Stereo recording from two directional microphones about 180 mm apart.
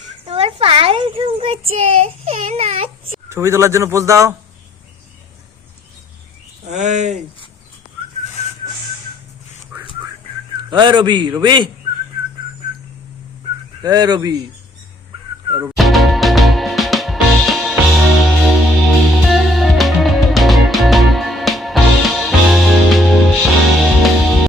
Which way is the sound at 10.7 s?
25° right (ahead or behind).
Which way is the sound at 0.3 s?
30° right (ahead or behind).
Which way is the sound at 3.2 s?
15° right (ahead or behind).